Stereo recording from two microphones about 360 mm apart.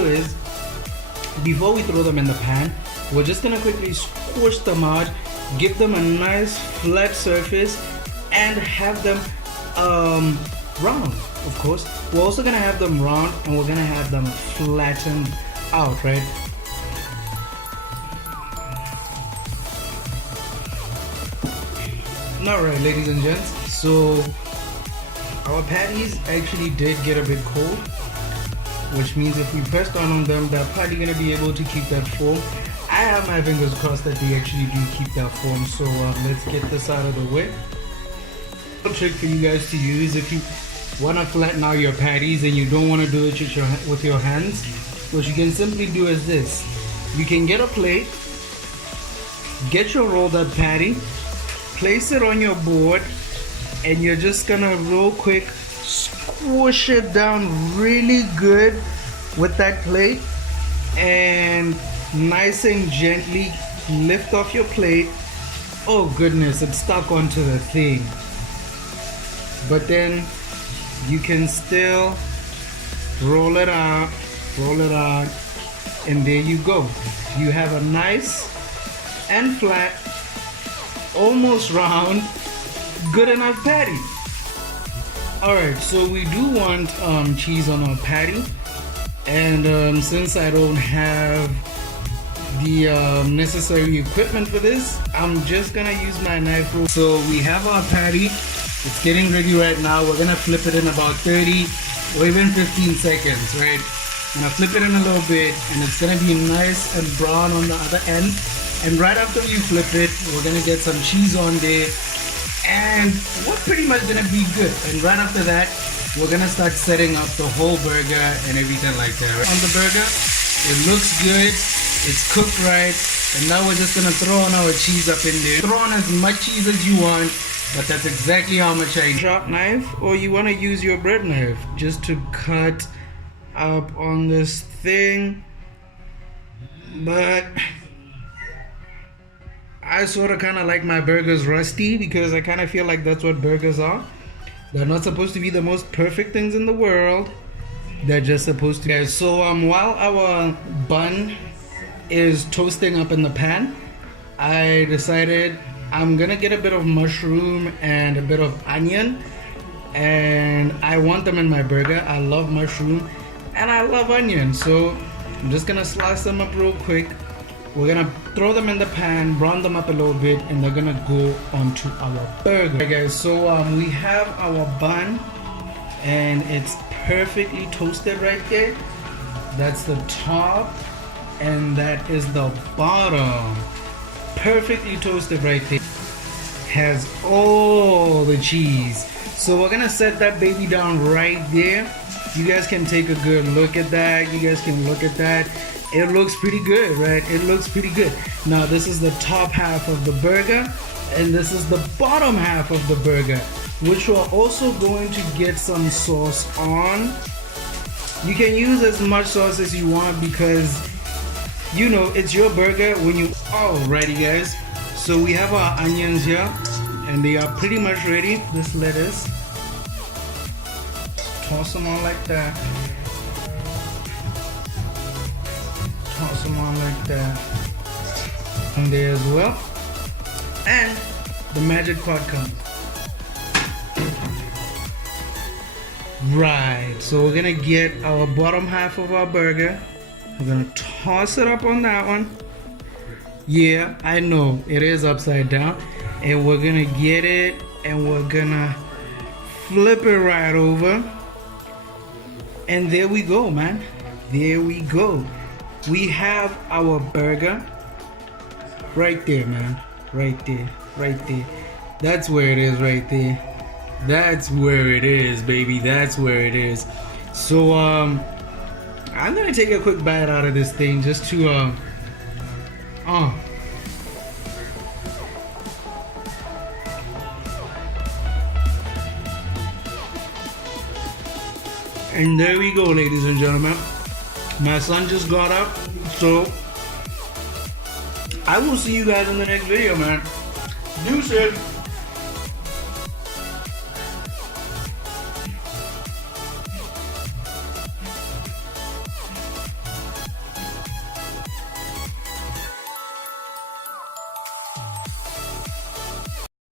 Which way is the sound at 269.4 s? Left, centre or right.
Centre.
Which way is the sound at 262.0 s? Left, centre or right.
Centre.